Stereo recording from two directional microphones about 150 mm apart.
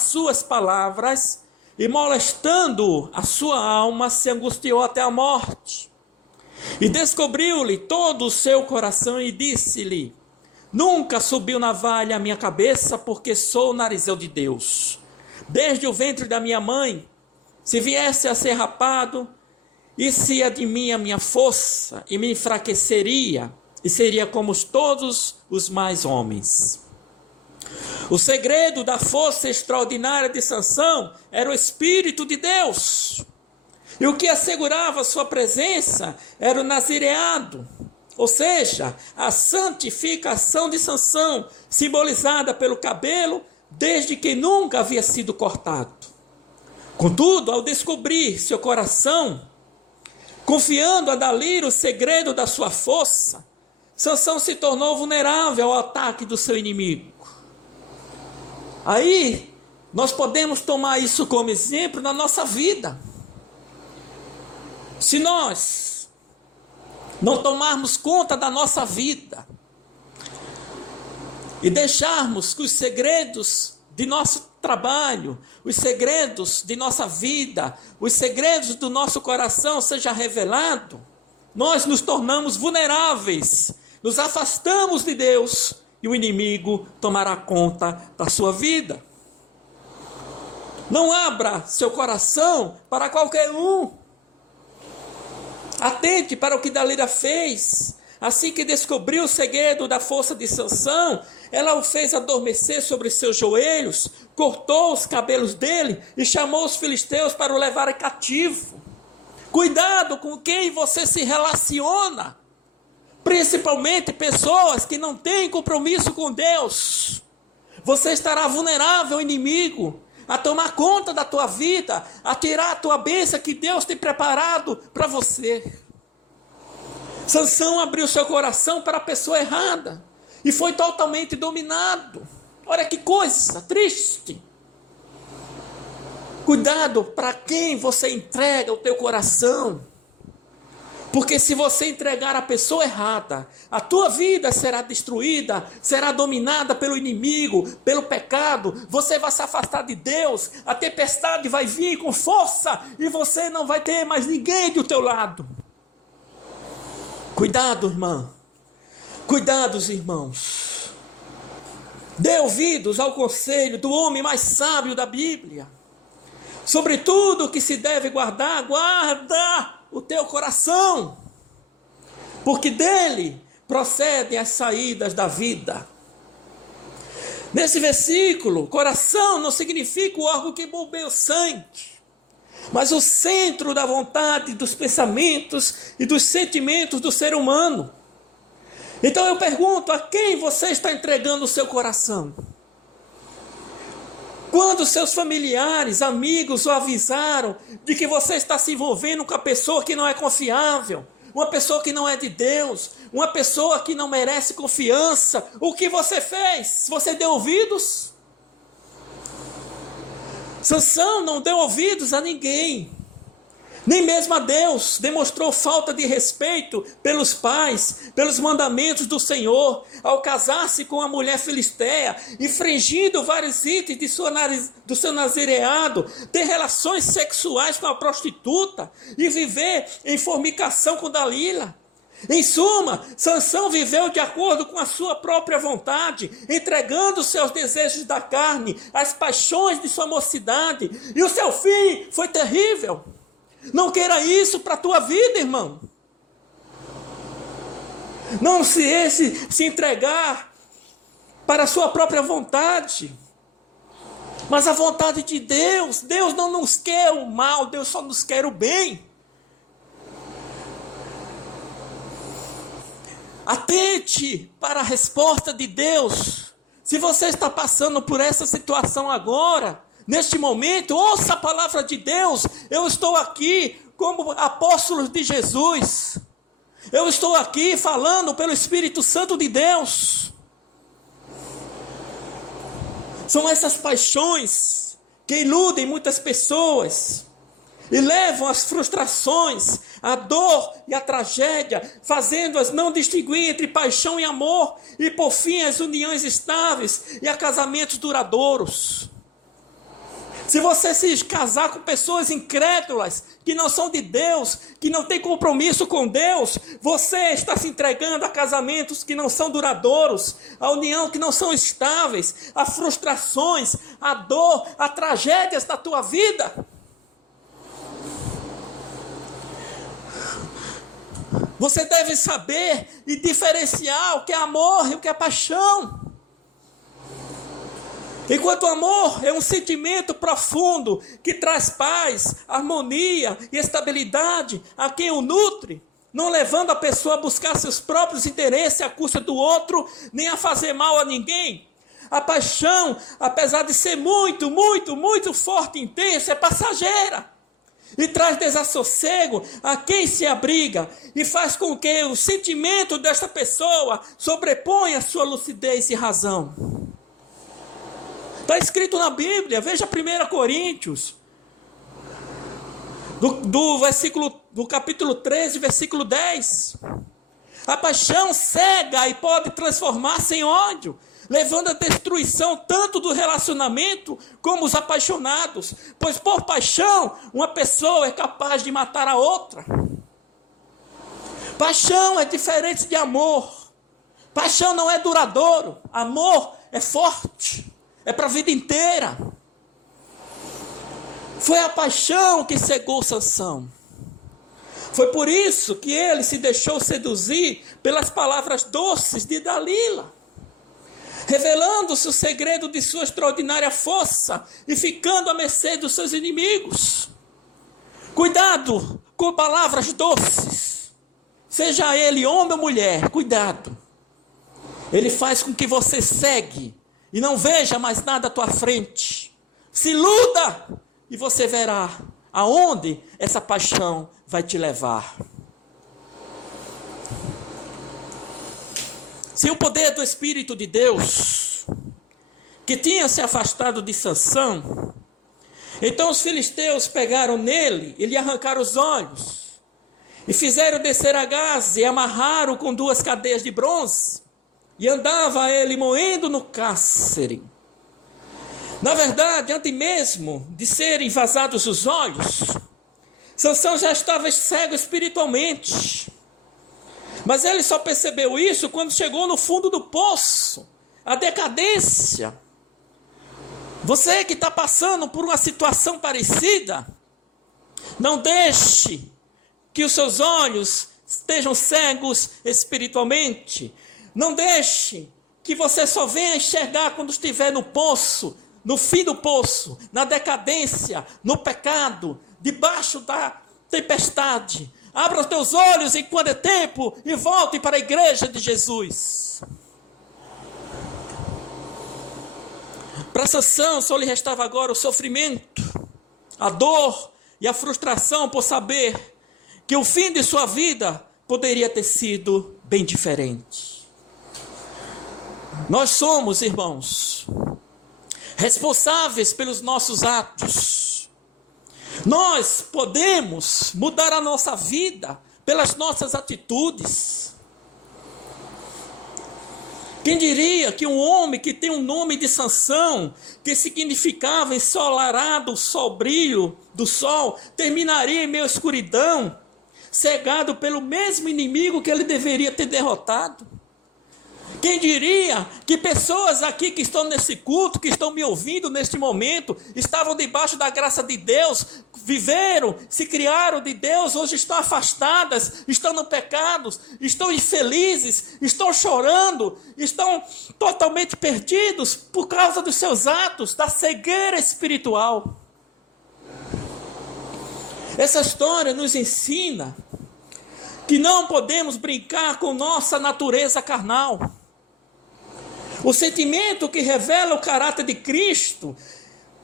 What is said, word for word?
suas palavras e, molestando a sua alma, se angustiou até a morte. E descobriu-lhe todo o seu coração e disse-lhe: nunca subiu navalha à minha cabeça, porque sou narizeu de Deus. Desde o ventre da minha mãe, se viesse a ser rapado, e se de mim a minha força, e me enfraqueceria, e seria como todos os mais homens. O segredo da força extraordinária de Sansão era o Espírito de Deus. E o que assegurava sua presença era o nazireado, ou seja, a santificação de Sansão, simbolizada pelo cabelo, desde que nunca havia sido cortado. Contudo, ao descobrir seu coração, confiando a Dalila o segredo da sua força, Sansão se tornou vulnerável ao ataque do seu inimigo. Aí, nós podemos tomar isso como exemplo na nossa vida. Se nós não tomarmos conta da nossa vida e deixarmos que os segredos de nosso trabalho, os segredos de nossa vida, os segredos do nosso coração sejam revelados, nós nos tornamos vulneráveis, nos afastamos de Deus e o inimigo tomará conta da sua vida. Não abra seu coração para qualquer um. Atente para o que Dalila fez. Assim que descobriu o segredo da força de Sansão, ela o fez adormecer sobre seus joelhos, cortou os cabelos dele e chamou os filisteus para o levar cativo. Cuidado com quem você se relaciona, principalmente pessoas que não têm compromisso com Deus. Você estará vulnerável ao inimigo, a tomar conta da tua vida, a tirar a tua bênção que Deus tem preparado para você. Sansão abriu seu coração para a pessoa errada e foi totalmente dominado. Olha que coisa triste. Cuidado para quem você entrega o teu coração, porque se você entregar a pessoa errada, a tua vida será destruída, será dominada pelo inimigo, pelo pecado, você vai se afastar de Deus, a tempestade vai vir com força e você não vai ter mais ninguém do teu lado. Cuidado, irmã. Cuidados, irmãos. Dê ouvidos ao conselho do homem mais sábio da Bíblia. Sobre tudo o que se deve guardar, guarda o teu coração, porque dele procedem as saídas da vida. Nesse versículo, coração não significa o órgão que bombeia o sangue, mas o centro da vontade, dos pensamentos e dos sentimentos do ser humano. Então eu pergunto, a quem você está entregando o seu coração? Quando seus familiares, amigos o avisaram de que você está se envolvendo com a pessoa que não é confiável, uma pessoa que não é de Deus, uma pessoa que não merece confiança, o que você fez? Você deu ouvidos? Sansão não deu ouvidos a ninguém, nem mesmo a Deus. Demonstrou falta de respeito pelos pais, pelos mandamentos do Senhor, ao casar-se com a mulher filisteia, infringindo vários itens de sua nariz, do seu nazireado, ter relações sexuais com a prostituta e viver em fornicação com Dalila. Em suma, Sansão viveu de acordo com a sua própria vontade, entregando os seus desejos da carne, as paixões de sua mocidade, e o seu fim foi terrível. Não queira isso para a tua vida, irmão. Não se esse se entregar para a sua própria vontade, mas a vontade de Deus. Deus não nos quer o mal, Deus só nos quer o bem. Atente para a resposta de Deus. Se você está passando por essa situação agora, neste momento, ouça a palavra de Deus. Eu estou aqui como apóstolo de Jesus. Eu estou aqui falando pelo Espírito Santo de Deus. São essas paixões que iludem muitas pessoas e levam às frustrações, à dor e à tragédia, fazendo-as não distinguir entre paixão e amor, e por fim as uniões estáveis e a casamentos duradouros. Se você se casar com pessoas incrédulas, que não são de Deus, que não têm compromisso com Deus, você está se entregando a casamentos que não são duradouros, a união que não são estáveis, a frustrações, a dor, a tragédias da tua vida. Você deve saber e diferenciar o que é amor e o que é paixão. Enquanto o amor é um sentimento profundo que traz paz, harmonia e estabilidade a quem o nutre, não levando a pessoa a buscar seus próprios interesses à custa do outro, nem a fazer mal a ninguém. A paixão, apesar de ser muito, muito, muito forte e intensa, é passageira e traz desassossego a quem se abriga e faz com que o sentimento desta pessoa sobreponha a sua lucidez e razão. Está escrito na Bíblia, veja primeira Coríntios, do, do, versículo, do capítulo treze, versículo dez. A paixão cega e pode transformar-se em ódio, levando à destruição tanto do relacionamento como os apaixonados, pois por paixão uma pessoa é capaz de matar a outra. Paixão é diferente de amor. Paixão não é duradouro, amor é forte. É para a vida inteira. Foi a paixão que cegou Sansão. Foi por isso que ele se deixou seduzir pelas palavras doces de Dalila, revelando-se o segredo de sua extraordinária força e ficando à mercê dos seus inimigos. Cuidado com palavras doces. Seja ele homem ou mulher, cuidado. Ele faz com que você cegue e não veja mais nada à tua frente. Se iluda e você verá aonde essa paixão vai te levar. Se o poder do Espírito de Deus, que tinha se afastado de Sansão, então os filisteus pegaram nele e lhe arrancaram os olhos, e fizeram descer a gaze e amarraram com duas cadeias de bronze, e andava ele moendo no cárcere. Na verdade, antes mesmo de serem vazados os olhos, Sansão já estava cego espiritualmente. Mas ele só percebeu isso quando chegou no fundo do poço, a decadência. Você que está passando por uma situação parecida, não deixe que os seus olhos estejam cegos espiritualmente. Não deixe que você só venha enxergar quando estiver no poço, no fim do poço, na decadência, no pecado, debaixo da tempestade. Abra os teus olhos enquanto é tempo e volte para a igreja de Jesus. Para Sansão só lhe restava agora o sofrimento, a dor e a frustração por saber que o fim de sua vida poderia ter sido bem diferente. Nós somos, irmãos, responsáveis pelos nossos atos. Nós podemos mudar a nossa vida pelas nossas atitudes. Quem diria que um homem que tem o nome de Sansão, que significava ensolarado, sol brilho do sol, terminaria em meio à escuridão, cegado pelo mesmo inimigo que ele deveria ter derrotado? Quem diria que pessoas aqui que estão nesse culto, que estão me ouvindo neste momento, estavam debaixo da graça de Deus, viveram, se criaram de Deus, hoje estão afastadas, estão no pecado, estão infelizes, estão chorando, estão totalmente perdidos por causa dos seus atos, da cegueira espiritual. Essa história nos ensina que não podemos brincar com nossa natureza carnal. O sentimento que revela o caráter de Cristo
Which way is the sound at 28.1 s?
35° left (ahead or behind).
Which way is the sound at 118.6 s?
30° left (ahead or behind).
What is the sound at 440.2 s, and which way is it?
A man's voice, 40° left (ahead or behind).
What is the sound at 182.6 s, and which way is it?
A man's voice, 25° left (ahead or behind).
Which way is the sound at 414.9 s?
35° left (ahead or behind).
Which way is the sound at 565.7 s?
30° left (ahead or behind).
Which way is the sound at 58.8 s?
25° left (ahead or behind).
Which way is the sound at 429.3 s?
35° left (ahead or behind).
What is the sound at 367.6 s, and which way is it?
A man's voice, 30° left (ahead or behind).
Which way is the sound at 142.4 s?
30° left (ahead or behind).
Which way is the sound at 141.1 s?
30° left (ahead or behind).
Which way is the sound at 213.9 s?
25° left (ahead or behind).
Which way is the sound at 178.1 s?
30° left (ahead or behind).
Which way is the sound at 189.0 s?
20° left (ahead or behind).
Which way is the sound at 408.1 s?
35° left (ahead or behind).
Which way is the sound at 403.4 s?
30° left (ahead or behind).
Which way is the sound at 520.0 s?
35° left (ahead or behind).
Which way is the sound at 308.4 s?
20° left (ahead or behind).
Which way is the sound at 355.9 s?
30° left (ahead or behind).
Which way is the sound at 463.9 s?
45° left (ahead or behind).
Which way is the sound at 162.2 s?
30° left (ahead or behind).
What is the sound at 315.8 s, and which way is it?
Speech, 30° left (ahead or behind).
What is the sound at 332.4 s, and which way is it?
Speech, 25° left (ahead or behind).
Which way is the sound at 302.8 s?
25° left (ahead or behind).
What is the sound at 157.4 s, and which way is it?
Speech, 30° left (ahead or behind).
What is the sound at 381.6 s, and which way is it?
A man's voice, 30° left (ahead or behind).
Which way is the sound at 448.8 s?
40° left (ahead or behind).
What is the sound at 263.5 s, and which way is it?
A man's voice, 35° left (ahead or behind).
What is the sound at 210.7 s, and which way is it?
Speech, 30° left (ahead or behind).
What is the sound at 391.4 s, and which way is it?
Speech, 25° left (ahead or behind).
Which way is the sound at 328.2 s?
30° left (ahead or behind).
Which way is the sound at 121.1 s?
25° left (ahead or behind).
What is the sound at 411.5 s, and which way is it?
Speech, 30° left (ahead or behind).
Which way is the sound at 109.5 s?
30° left (ahead or behind).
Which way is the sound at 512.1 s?
40° left (ahead or behind).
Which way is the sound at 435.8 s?
40° left (ahead or behind).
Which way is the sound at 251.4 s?
25° left (ahead or behind).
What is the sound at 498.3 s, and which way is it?
Speech, 40° left (ahead or behind).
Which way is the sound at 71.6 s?
35° left (ahead or behind).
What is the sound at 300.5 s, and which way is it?
A man's voice, 20° left (ahead or behind).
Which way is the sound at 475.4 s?
35° left (ahead or behind).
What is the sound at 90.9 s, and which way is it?
A man's voice, 35° left (ahead or behind).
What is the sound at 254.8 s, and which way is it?
Speech, 30° left (ahead or behind).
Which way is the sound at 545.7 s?
35° left (ahead or behind).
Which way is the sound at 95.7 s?
25° left (ahead or behind).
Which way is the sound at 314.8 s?
20° left (ahead or behind).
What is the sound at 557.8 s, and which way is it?
Speech, 25° left (ahead or behind).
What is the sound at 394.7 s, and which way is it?
Speech, 30° left (ahead or behind).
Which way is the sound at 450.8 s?
40° left (ahead or behind).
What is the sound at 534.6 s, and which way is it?
Speech, 40° left (ahead or behind).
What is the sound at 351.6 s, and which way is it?
A man's voice, 35° left (ahead or behind).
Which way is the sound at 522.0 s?
35° left (ahead or behind).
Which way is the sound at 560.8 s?
35° left (ahead or behind).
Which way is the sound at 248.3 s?
20° left (ahead or behind).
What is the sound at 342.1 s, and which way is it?
A man's voice, 20° left (ahead or behind).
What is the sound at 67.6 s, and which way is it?
A man's voice, 30° left (ahead or behind).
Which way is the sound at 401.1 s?
25° left (ahead or behind).